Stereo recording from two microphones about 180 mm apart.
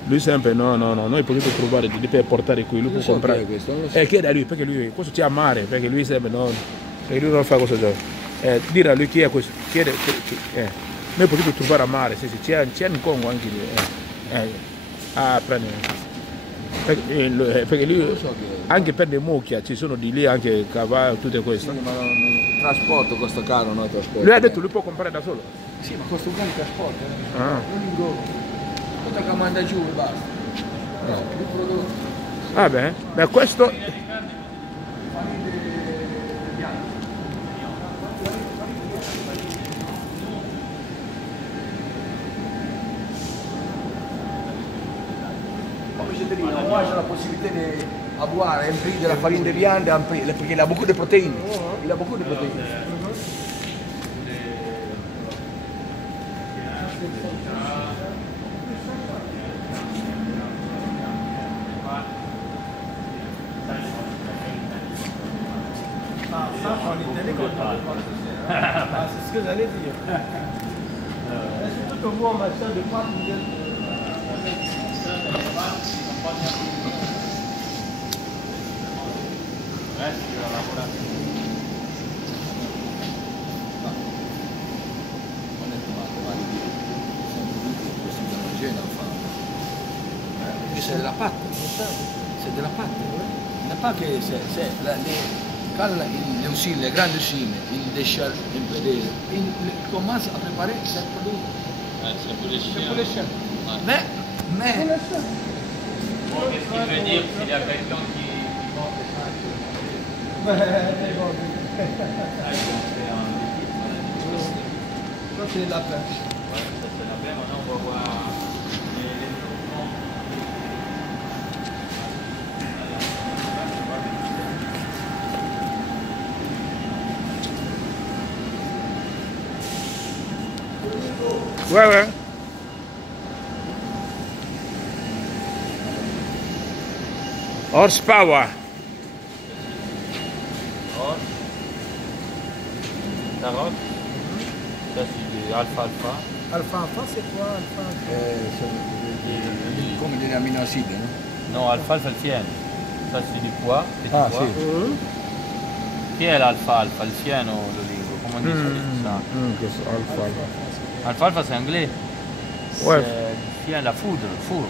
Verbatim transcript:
Lui sempre no, no, no, noi potete provare, ti deve portare qui, lui può so comprare. Questo, so. Eh, chiede a lui, perché lui, questo ti amare, perché lui sempre no, perché lui non fa questo gioco. Eh, dire a lui chi è questo, chiede, eh, noi potete trovare a mare, sì, sì, c'è in Congo anche lui. Eh, eh, ah, prendi. Perché, eh, perché lui, so che... anche per le mucchie, ci sono di lì anche cavalli, tutte queste. Sì, ma non, trasporto costa caro, no? Trasporto. Lui ha detto, lui può comprare da solo. Sì, ma costa un po' di trasporto, eh. Ah. Tutto che manda giù e basta. No, più prodotti. Ah beh, beh questo... Moi j'ai la possibilité d'avoir un prix de la farine de viande, un prix, parce qu'il a beaucoup de protéines. Il a beaucoup de protéines. Ah, c'est ce que j'allais dire. C'est tout un bon machin de pâtes. C'est de la pâte, c'est de la pâte. Il n'y a pas que c'est quand les usines, les grandes usines, ils déchargent un peu de... Ils commencent à préparer ce produit. C'est pour les chiens. C'est pour les chiens. Mais, mais... Bon, qu'est-ce qu'il veut dire s'il y a quelqu'un qui vend des chiens? Ça c'est la pêche. Ouais, ça c'est la pêche. Maintenant on va voir les mouvements. Ouais, ouais. Horsepower. Horse. Carotte. Ça c'est du alpha alpha. Alpha alpha c'est quoi alpha alpha? Euh, c'est comme des aminoacides, non? Non, alpha alpha le fieno. Ça c'est du pois. Ah pois. Sì. Mm. Chi è l'alfa alfa? Il fieno o l'olivo? Come dice mm. ça? Mm, questo alfa alfa. Alfa alfa c'est anglais. Ouais. C'est la foudre, four.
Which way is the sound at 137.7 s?
5° left (ahead or behind).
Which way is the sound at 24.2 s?
20° left (ahead or behind).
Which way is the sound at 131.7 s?
5° right (ahead or behind).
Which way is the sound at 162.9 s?
10° left (ahead or behind).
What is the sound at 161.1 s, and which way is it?
Speech, 5° right (ahead or behind).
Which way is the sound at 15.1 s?
20° left (ahead or behind).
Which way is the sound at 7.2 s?
15° left (ahead or behind).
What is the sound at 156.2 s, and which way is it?
Speech, 10° right (ahead or behind).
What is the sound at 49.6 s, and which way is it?
Speech, 30° left (ahead or behind).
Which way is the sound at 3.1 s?
50° left (ahead or behind).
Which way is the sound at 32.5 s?
10° left (ahead or behind).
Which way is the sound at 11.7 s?
20° left (ahead or behind).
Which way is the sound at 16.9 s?
25° left (ahead or behind).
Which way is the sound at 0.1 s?
35° left (ahead or behind).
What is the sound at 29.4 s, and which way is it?
Speech, 70° left (ahead or behind).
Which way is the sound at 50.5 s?
50° left (ahead or behind).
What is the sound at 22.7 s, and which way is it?
Speech, 15° left (ahead or behind).